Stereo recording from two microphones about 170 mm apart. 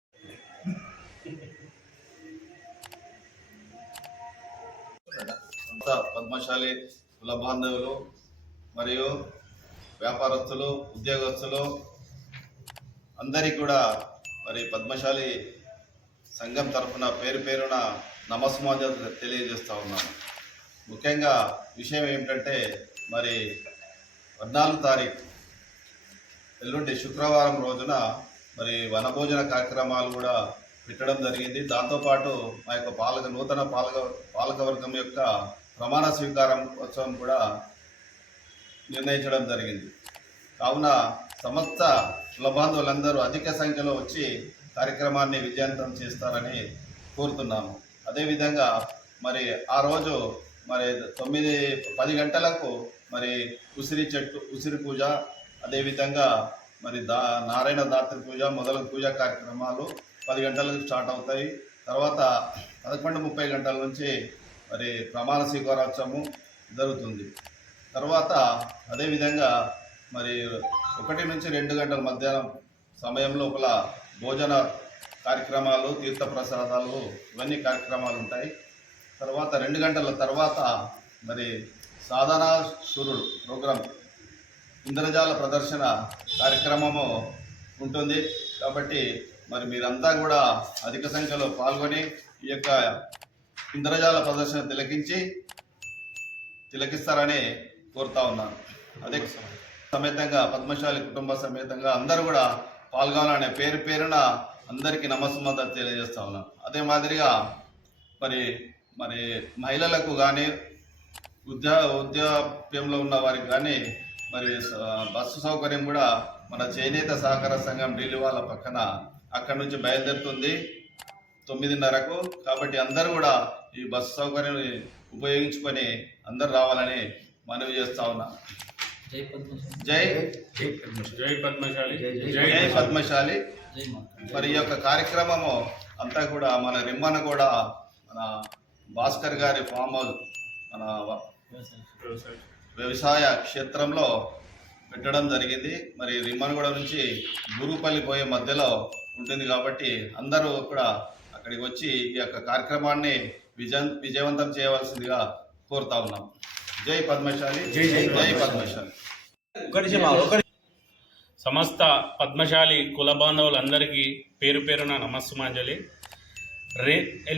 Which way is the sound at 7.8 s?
Centre (ahead or behind).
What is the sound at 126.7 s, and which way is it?
A man's voice, centre (ahead or behind).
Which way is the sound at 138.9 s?
5° left (ahead or behind).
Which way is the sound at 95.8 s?
Centre (ahead or behind).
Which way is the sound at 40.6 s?
Centre (ahead or behind).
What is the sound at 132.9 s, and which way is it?
A man's voice, centre (ahead or behind).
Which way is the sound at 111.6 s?
5° left (ahead or behind).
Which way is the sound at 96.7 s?
5° left (ahead or behind).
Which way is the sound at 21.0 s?
5° left (ahead or behind).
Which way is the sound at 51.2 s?
Centre (ahead or behind).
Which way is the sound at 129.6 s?
Centre (ahead or behind).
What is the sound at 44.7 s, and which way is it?
A man's voice, 5° left (ahead or behind).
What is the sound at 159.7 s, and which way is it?
A man's voice, 25° left (ahead or behind).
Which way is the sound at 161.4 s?
5° left (ahead or behind).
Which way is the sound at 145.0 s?
Centre (ahead or behind).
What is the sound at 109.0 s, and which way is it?
A man's voice, centre (ahead or behind).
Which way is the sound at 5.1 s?
Centre (ahead or behind).